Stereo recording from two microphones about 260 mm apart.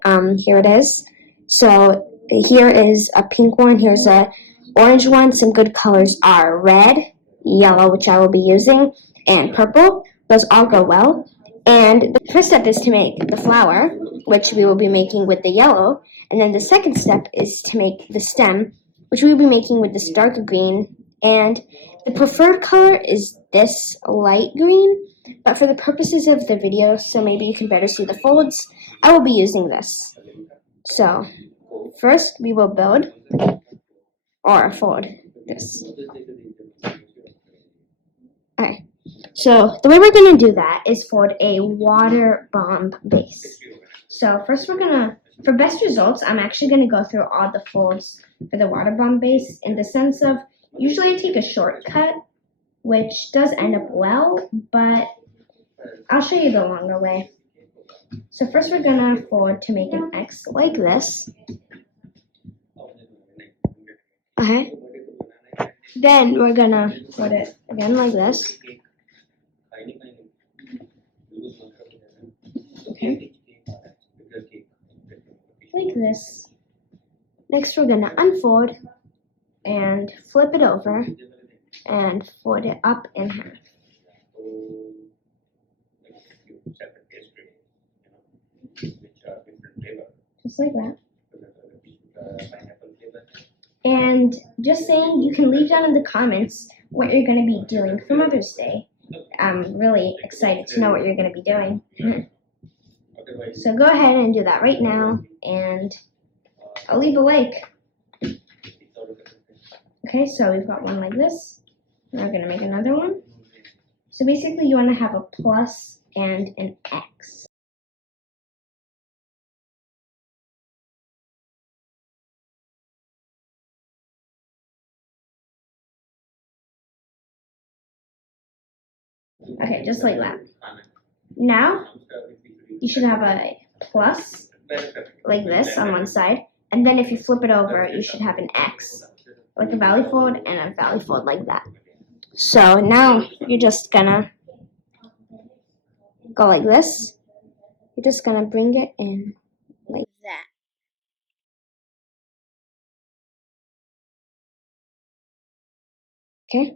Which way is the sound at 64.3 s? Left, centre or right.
Centre.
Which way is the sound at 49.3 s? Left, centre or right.
Centre.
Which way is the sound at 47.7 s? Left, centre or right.
Left.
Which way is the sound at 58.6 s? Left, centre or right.
Centre.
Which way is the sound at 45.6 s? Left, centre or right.
Centre.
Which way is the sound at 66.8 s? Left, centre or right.
Centre.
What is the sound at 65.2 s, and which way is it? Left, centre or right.
Beatboxing, centre.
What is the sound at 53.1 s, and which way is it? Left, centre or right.
Speech, centre.